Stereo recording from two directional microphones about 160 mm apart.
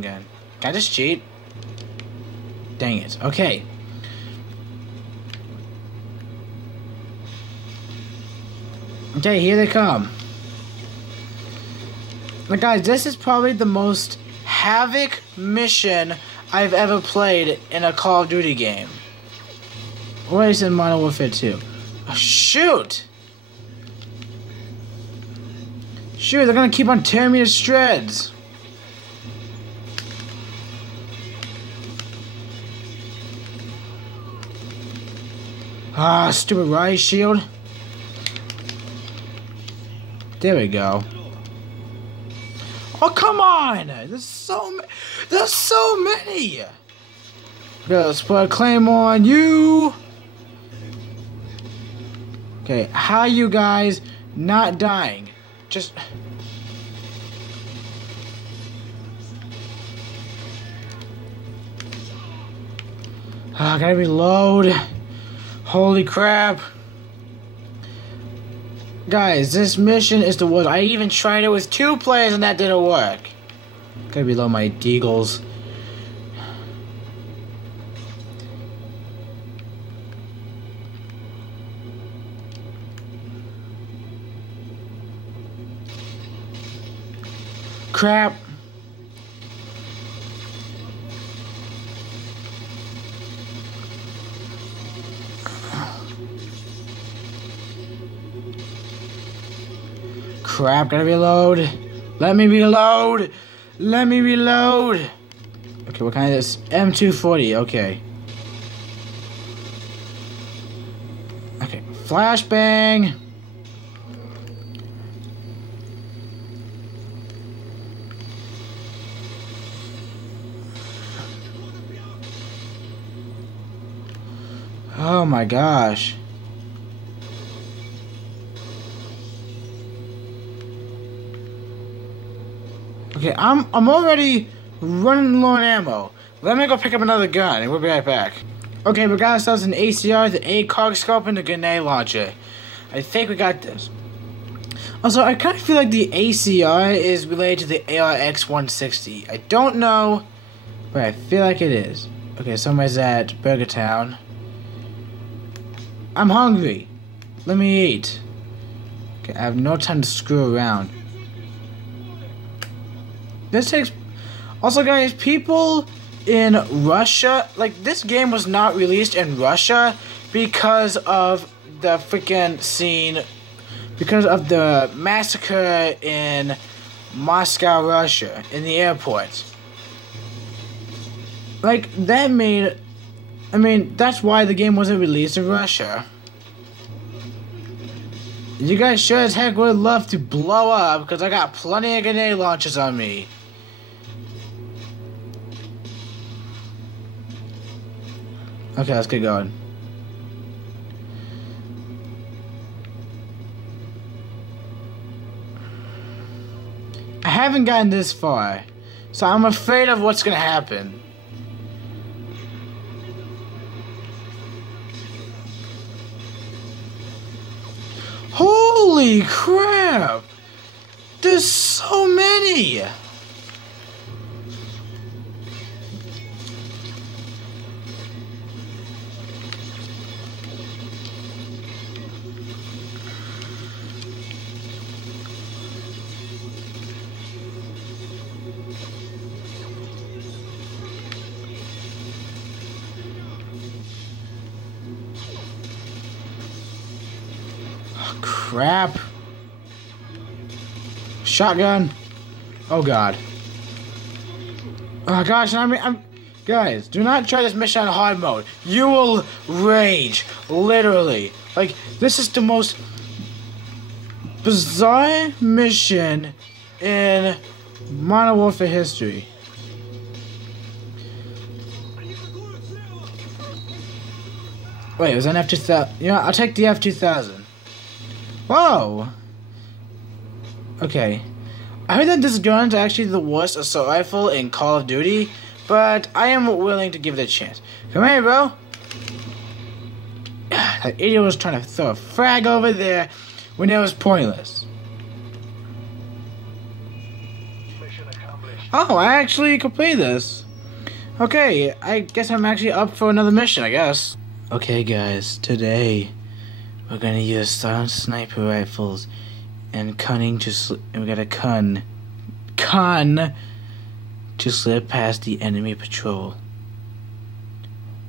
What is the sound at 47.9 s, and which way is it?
Speech, 25° right (ahead or behind).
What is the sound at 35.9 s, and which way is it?
Speech, 20° right (ahead or behind).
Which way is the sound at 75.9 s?
20° right (ahead or behind).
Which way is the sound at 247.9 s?
20° right (ahead or behind).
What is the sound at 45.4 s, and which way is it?
A woman's voice, 20° right (ahead or behind).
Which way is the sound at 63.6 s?
25° right (ahead or behind).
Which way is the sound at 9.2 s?
20° right (ahead or behind).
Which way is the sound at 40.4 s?
25° right (ahead or behind).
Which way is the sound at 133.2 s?
20° right (ahead or behind).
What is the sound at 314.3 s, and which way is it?
Speech, 25° right (ahead or behind).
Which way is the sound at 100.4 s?
20° right (ahead or behind).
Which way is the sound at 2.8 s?
20° right (ahead or behind).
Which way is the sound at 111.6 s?
20° right (ahead or behind).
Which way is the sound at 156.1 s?
20° right (ahead or behind).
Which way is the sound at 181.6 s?
20° right (ahead or behind).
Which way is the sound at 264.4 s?
20° right (ahead or behind).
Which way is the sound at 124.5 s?
20° right (ahead or behind).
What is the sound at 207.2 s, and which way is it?
A woman's voice, 20° right (ahead or behind).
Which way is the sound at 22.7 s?
20° right (ahead or behind).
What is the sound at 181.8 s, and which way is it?
Speech, 20° right (ahead or behind).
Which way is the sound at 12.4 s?
20° right (ahead or behind).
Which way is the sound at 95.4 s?
20° right (ahead or behind).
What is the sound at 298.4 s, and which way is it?
A woman's voice, 10° right (ahead or behind).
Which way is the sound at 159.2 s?
20° right (ahead or behind).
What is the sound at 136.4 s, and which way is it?
A man's voice, 10° right (ahead or behind).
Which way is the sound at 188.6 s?
20° right (ahead or behind).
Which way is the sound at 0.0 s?
20° right (ahead or behind).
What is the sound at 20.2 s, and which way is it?
Speech, 20° right (ahead or behind).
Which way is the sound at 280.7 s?
20° right (ahead or behind).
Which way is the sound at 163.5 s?
20° right (ahead or behind).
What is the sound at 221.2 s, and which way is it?
A woman's voice, 20° right (ahead or behind).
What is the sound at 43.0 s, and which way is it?
Speech, 25° right (ahead or behind).